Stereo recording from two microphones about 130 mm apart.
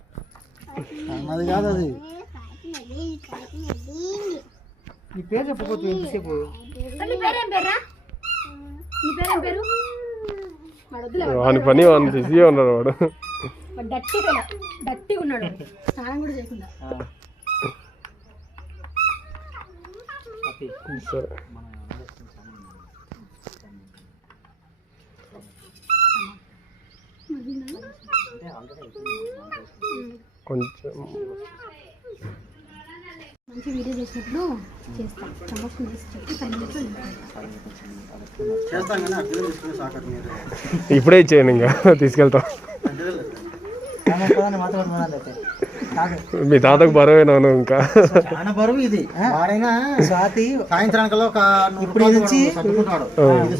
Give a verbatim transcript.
అది కాదు అది నీ పేరు చెప్పకపోతే ఎంతసేపు వాని పని వాడిని బిజీగా ఉన్నాడు వాడు డట్టిగా డట్టిగా ఉన్నాడు స్నానం కూడా చేయకుండా సరే కొంచెం మంచి వీడియో చేసినప్పుడు చేస్తాం ప్రమోషన్ ఇప్పుడే ఇచ్చేయండి ఇంకా తీసుకెళ్తాం మీ తాతకు బరువేనాను ఇంకా బరువు ఇది స్వాతి సాయంత్రానికల్లా ఒక ఇప్పుడు నుంచి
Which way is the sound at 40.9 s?
10° left (ahead or behind).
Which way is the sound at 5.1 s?
65° left (ahead or behind).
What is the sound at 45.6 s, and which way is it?
Speech, 10° left (ahead or behind).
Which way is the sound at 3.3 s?
15° left (ahead or behind).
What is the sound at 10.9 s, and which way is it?
A woman's voice, 25° left (ahead or behind).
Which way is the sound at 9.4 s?
30° left (ahead or behind).